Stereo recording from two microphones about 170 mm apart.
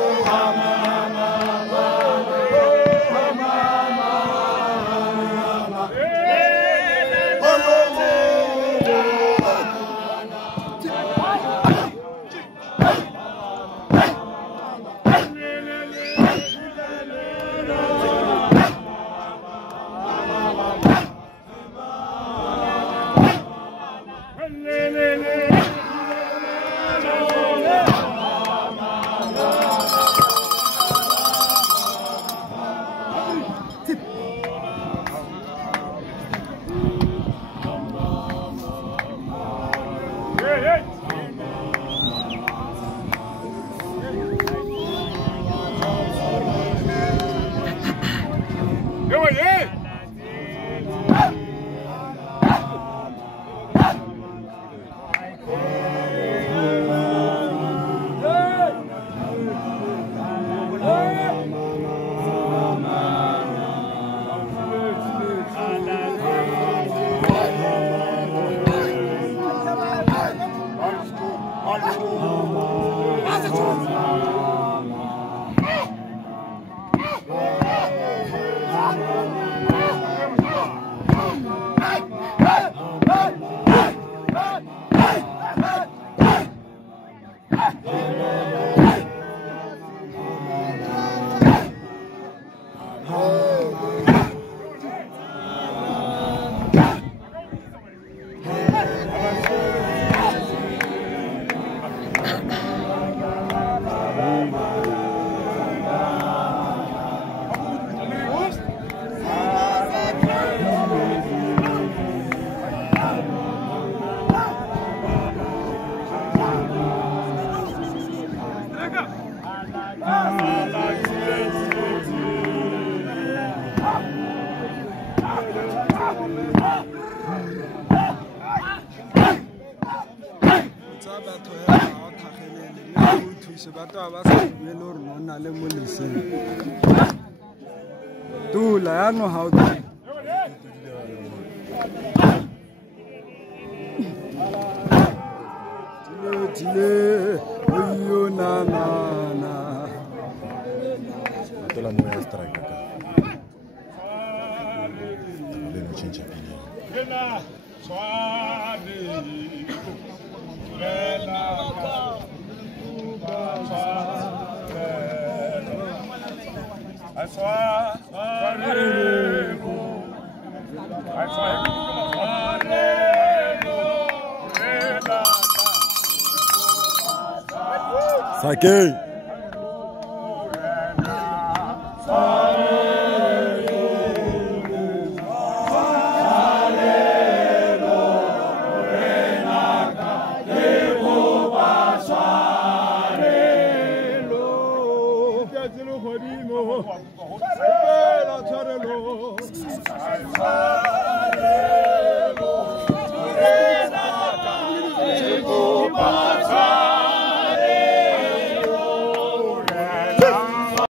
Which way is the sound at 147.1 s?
10° right (ahead or behind).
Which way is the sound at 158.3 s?
25° right (ahead or behind).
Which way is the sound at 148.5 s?
15° right (ahead or behind).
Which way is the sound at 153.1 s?
90° right.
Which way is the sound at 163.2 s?
25° right (ahead or behind).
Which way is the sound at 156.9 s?
40° right (ahead or behind).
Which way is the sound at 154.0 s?
70° right (ahead or behind).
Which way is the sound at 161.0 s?
30° right (ahead or behind).